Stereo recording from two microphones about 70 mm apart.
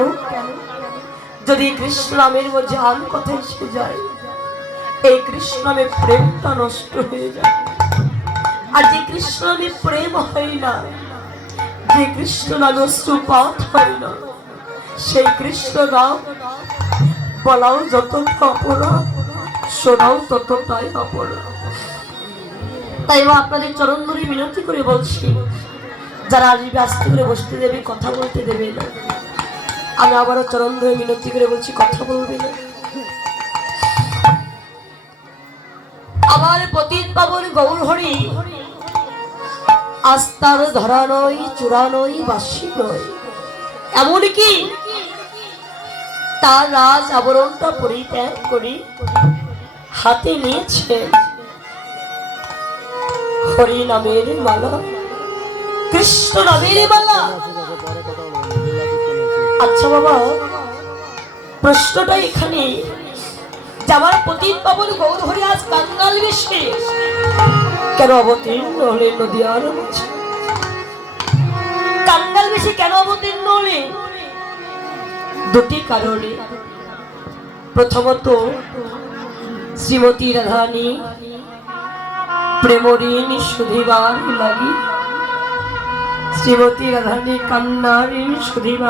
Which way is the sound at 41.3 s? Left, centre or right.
Right.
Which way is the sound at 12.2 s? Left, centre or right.
Right.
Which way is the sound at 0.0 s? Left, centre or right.
Right.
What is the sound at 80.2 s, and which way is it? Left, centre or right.
Speech, right.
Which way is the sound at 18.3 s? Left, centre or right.
Right.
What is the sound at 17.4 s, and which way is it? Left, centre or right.
Speech, right.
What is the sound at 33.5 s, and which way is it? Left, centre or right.
Music, right.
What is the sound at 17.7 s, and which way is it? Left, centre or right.
Speech, right.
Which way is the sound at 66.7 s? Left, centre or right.
Right.